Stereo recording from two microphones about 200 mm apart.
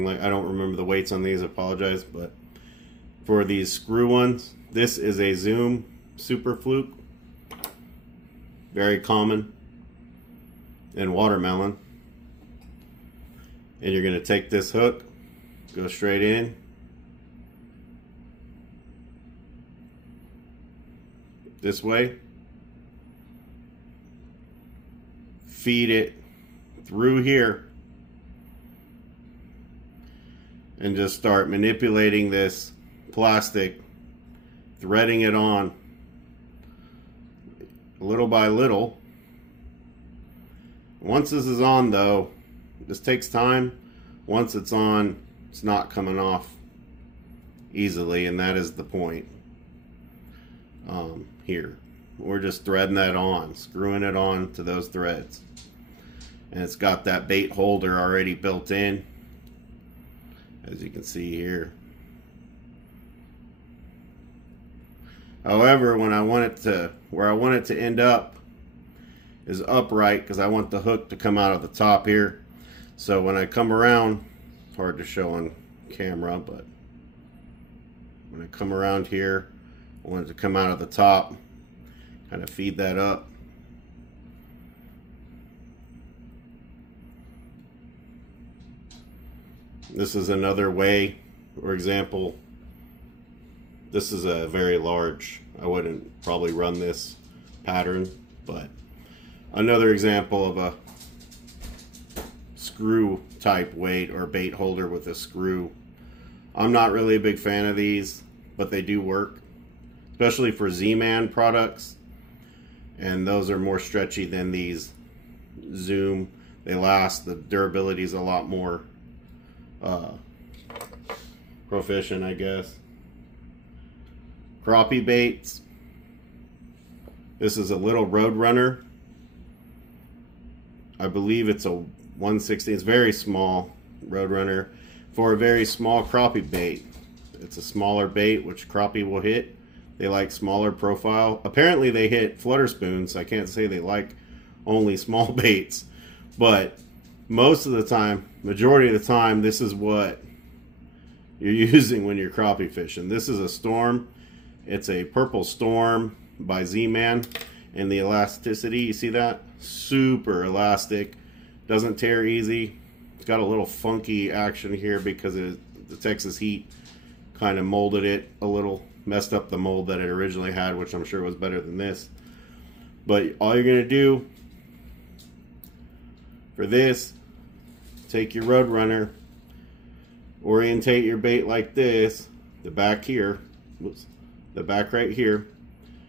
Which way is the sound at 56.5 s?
50° right (ahead or behind).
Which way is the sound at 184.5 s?
40° right (ahead or behind).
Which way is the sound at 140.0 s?
45° right (ahead or behind).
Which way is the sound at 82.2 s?
50° right (ahead or behind).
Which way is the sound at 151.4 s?
45° right (ahead or behind).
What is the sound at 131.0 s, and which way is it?
Speech, 40° right (ahead or behind).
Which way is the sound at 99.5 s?
45° right (ahead or behind).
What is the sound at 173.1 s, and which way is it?
Speech, 45° right (ahead or behind).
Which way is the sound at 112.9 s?
50° right (ahead or behind).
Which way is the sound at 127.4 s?
40° right (ahead or behind).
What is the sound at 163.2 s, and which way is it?
Speech, 45° right (ahead or behind).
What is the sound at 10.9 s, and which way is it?
Speech, 40° right (ahead or behind).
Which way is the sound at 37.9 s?
45° right (ahead or behind).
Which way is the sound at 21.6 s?
45° right (ahead or behind).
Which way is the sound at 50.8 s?
50° right (ahead or behind).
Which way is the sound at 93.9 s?
40° right (ahead or behind).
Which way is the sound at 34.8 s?
50° right (ahead or behind).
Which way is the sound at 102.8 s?
50° right (ahead or behind).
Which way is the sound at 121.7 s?
45° right (ahead or behind).